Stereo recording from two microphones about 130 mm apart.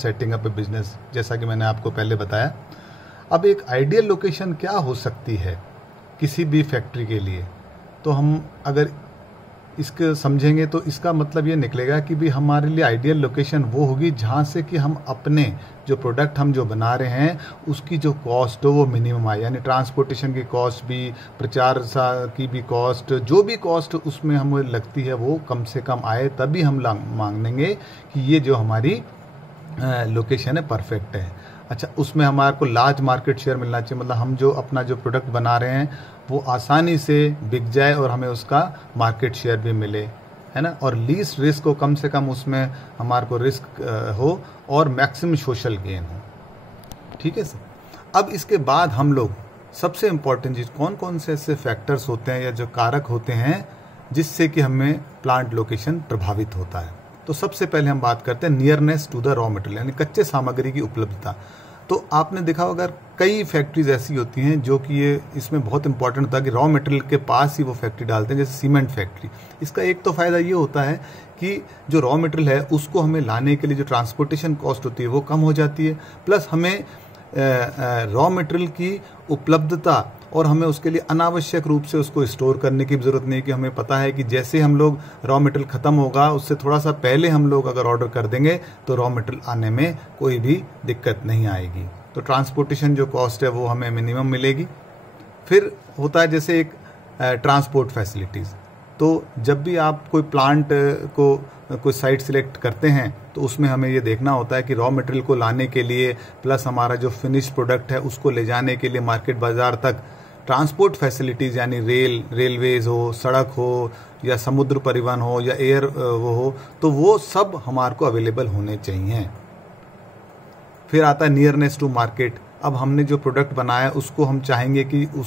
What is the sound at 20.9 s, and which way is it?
Speech, 5° right (ahead or behind).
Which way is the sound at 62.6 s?
Centre (ahead or behind).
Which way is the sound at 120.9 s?
Centre (ahead or behind).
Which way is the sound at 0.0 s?
5° right (ahead or behind).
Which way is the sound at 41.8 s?
5° right (ahead or behind).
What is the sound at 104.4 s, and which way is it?
Speech, centre (ahead or behind).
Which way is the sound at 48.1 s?
Centre (ahead or behind).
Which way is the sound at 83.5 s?
Centre (ahead or behind).